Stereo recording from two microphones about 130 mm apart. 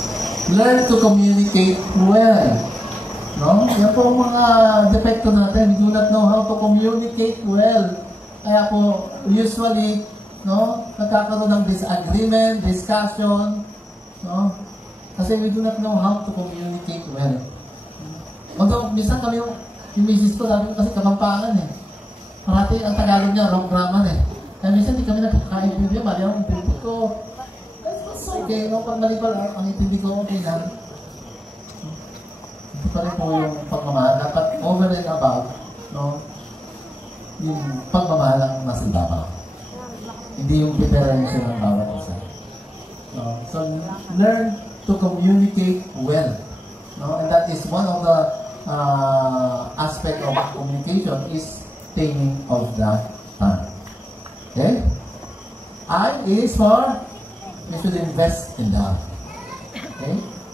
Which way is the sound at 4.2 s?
20° right (ahead or behind).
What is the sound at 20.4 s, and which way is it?
Speech, 10° right (ahead or behind).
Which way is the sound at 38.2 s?
20° right (ahead or behind).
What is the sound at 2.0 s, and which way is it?
Speech, 15° right (ahead or behind).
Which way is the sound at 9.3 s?
15° right (ahead or behind).